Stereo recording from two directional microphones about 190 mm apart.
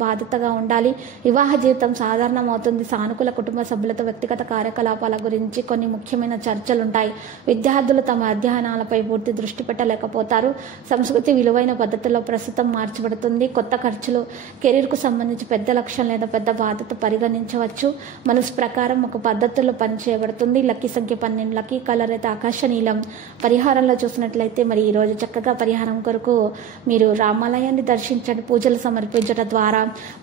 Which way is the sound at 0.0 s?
40° right (ahead or behind).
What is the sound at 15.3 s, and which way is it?
A woman's voice, 40° right (ahead or behind).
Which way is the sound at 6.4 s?
40° right (ahead or behind).